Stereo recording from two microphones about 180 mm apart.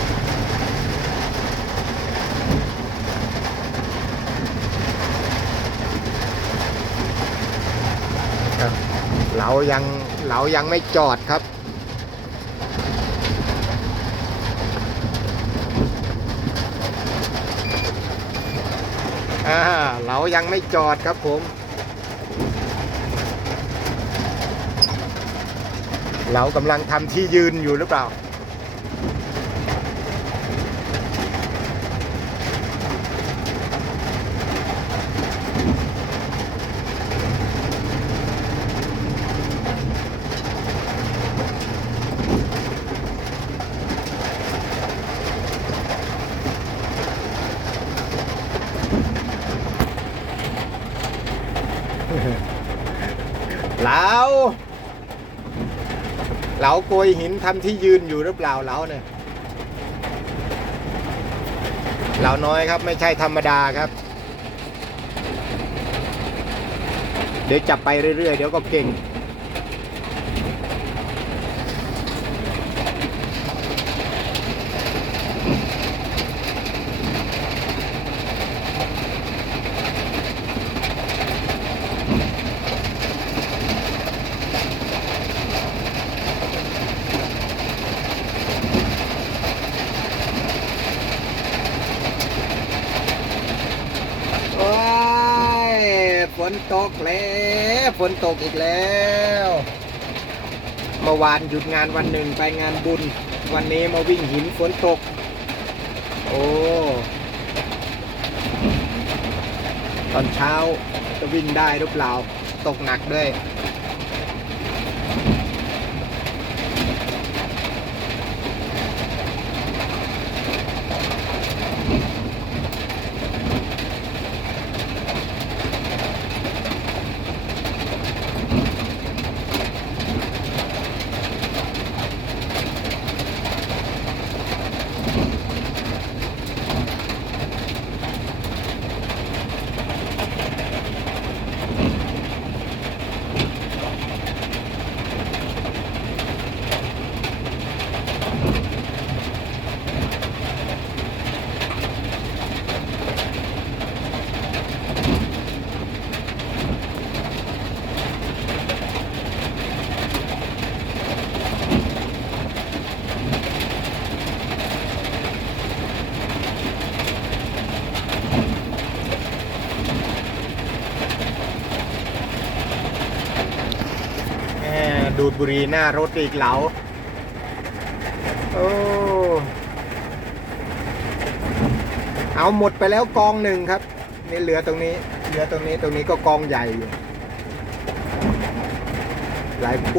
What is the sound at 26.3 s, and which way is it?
Speech, 20° left (ahead or behind).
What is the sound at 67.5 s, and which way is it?
Speech, 25° left (ahead or behind).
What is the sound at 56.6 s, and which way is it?
Speech, centre (ahead or behind).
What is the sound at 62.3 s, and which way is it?
Speech, centre (ahead or behind).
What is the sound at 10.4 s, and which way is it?
Speech, 15° left (ahead or behind).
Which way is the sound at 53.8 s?
Centre (ahead or behind).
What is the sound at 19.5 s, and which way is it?
Speech, 5° left (ahead or behind).